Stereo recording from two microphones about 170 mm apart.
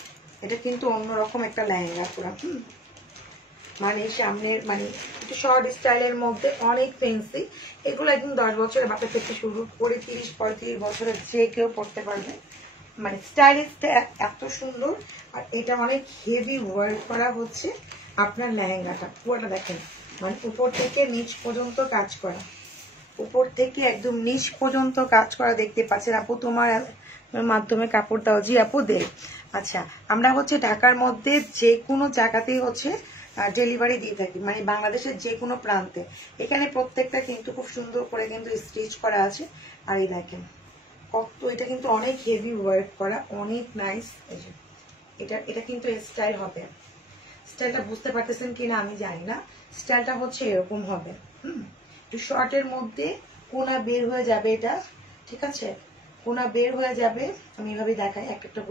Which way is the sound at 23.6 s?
20° left (ahead or behind).